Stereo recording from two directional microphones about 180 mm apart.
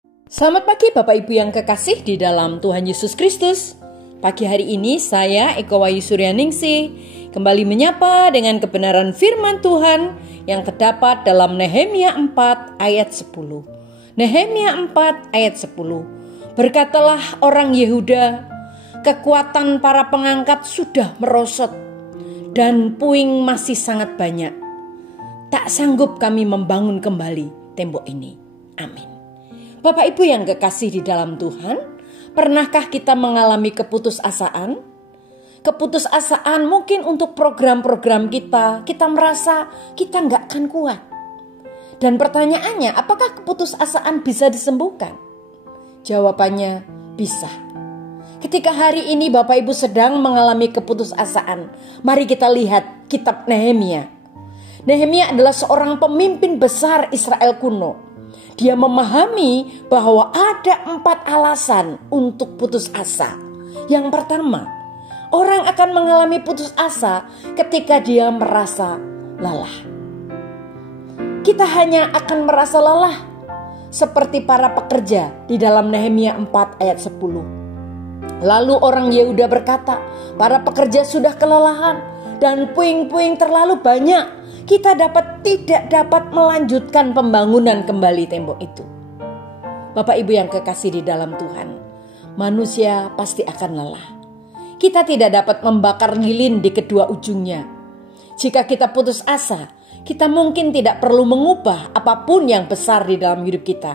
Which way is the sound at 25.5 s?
50° left (ahead or behind).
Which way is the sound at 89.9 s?
30° left (ahead or behind).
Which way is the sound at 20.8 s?
30° left (ahead or behind).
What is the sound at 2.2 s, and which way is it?
A woman's voice, 45° left (ahead or behind).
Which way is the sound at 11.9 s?
30° left (ahead or behind).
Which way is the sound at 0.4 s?
25° left (ahead or behind).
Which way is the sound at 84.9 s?
90° left.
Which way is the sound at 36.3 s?
35° left (ahead or behind).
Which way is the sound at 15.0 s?
45° left (ahead or behind).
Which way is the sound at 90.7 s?
55° left (ahead or behind).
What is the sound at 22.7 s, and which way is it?
Speech, 25° left (ahead or behind).